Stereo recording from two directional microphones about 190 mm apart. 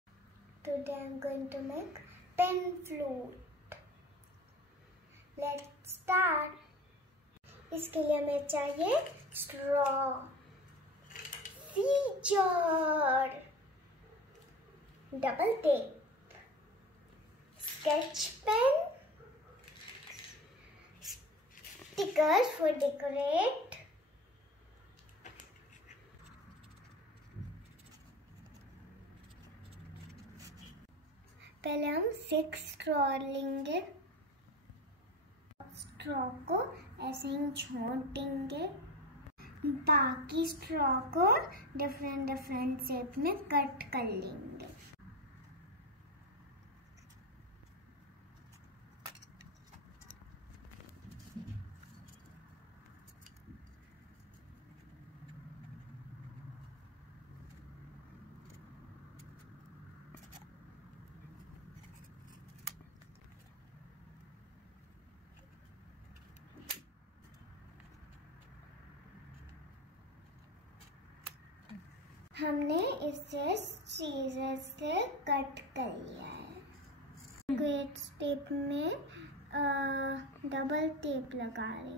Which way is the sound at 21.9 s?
Centre (ahead or behind).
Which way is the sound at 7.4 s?
10° right (ahead or behind).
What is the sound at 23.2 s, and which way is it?
A child's voice, 5° right (ahead or behind).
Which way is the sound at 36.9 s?
60° right (ahead or behind).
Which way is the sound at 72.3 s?
60° right (ahead or behind).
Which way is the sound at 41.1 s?
50° right (ahead or behind).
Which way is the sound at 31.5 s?
65° right (ahead or behind).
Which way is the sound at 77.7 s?
70° right (ahead or behind).